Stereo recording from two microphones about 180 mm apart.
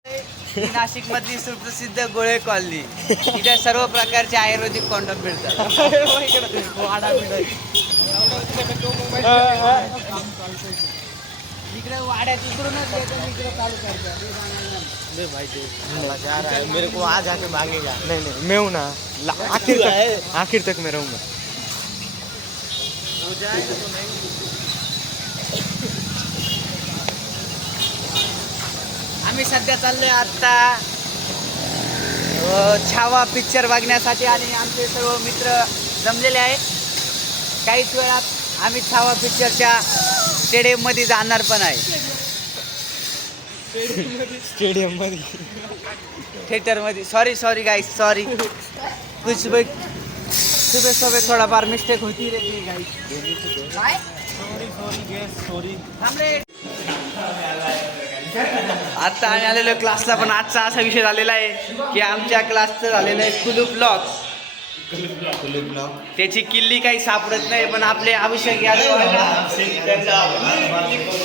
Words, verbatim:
नाशिक मधली सुप्रसिद्ध गोळे कॉलनी, इथे सर्व प्रकारचे आयुर्वेदिक कॉन्डोम मिळतात. इकडे वाड्यात इकडूनच इकडे चालू करतात. भाई मेरे को आज आके मांगेगा. नहीं नहीं मैं हूँ ना, आखिर तक आखिर तक मैं रहूँगा. हो जाए तो नहीं. आम्ही सध्या चाललोय आता छावा पिक्चर बघण्यासाठी आणि आमचे सर्व मित्र जमलेले आहेत. काहीच वेळात आम्ही छावा पिक्चरच्या स्टेडियम मध्ये जाणार पण आहे. स्टेडियम मध्ये थिएटर मध्ये. Sorry sorry guys, sorry. कुछ सुबह सुबह सुबह थोड़ा बार मिस्टेक होती रहती है guys. Sorry sorry gas sorry. आता आम्ही आलेलो क्लासला, पण आजचा असा विषय झालेला आहे की आमच्या क्लासचं झालेलं आहे कुलूप लॉक. कुलूप लॉक त्याची किल्ली काही सापडत नाही, पण आपले अभिषेक यादव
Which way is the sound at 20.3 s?
5° left (ahead or behind).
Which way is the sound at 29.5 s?
55° right (ahead or behind).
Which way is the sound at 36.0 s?
5° left (ahead or behind).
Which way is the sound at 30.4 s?
Centre (ahead or behind).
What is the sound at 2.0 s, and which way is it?
Speech, 5° left (ahead or behind).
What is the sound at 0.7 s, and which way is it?
Speech, 10° right (ahead or behind).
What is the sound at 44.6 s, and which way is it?
Speech, 40° left (ahead or behind).